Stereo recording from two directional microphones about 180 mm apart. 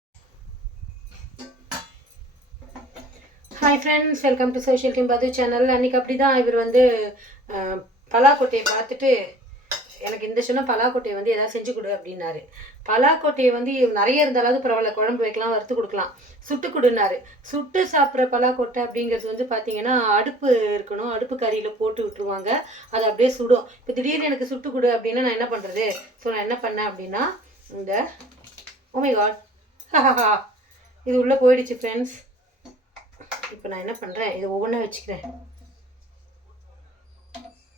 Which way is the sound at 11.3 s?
50° right (ahead or behind).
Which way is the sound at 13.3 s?
45° right (ahead or behind).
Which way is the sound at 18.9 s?
40° right (ahead or behind).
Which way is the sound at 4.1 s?
45° right (ahead or behind).